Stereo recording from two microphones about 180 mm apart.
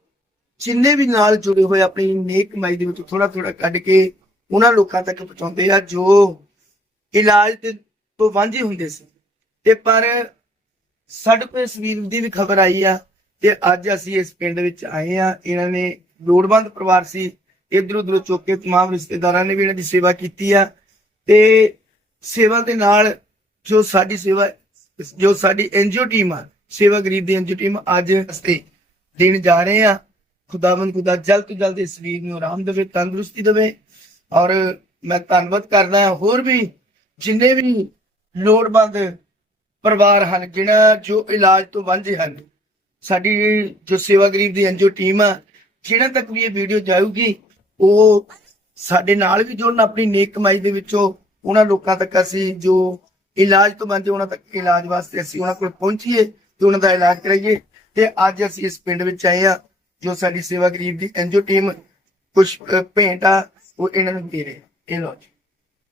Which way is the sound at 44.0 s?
20° right (ahead or behind).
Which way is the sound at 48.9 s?
10° right (ahead or behind).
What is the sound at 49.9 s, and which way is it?
Speech, 30° right (ahead or behind).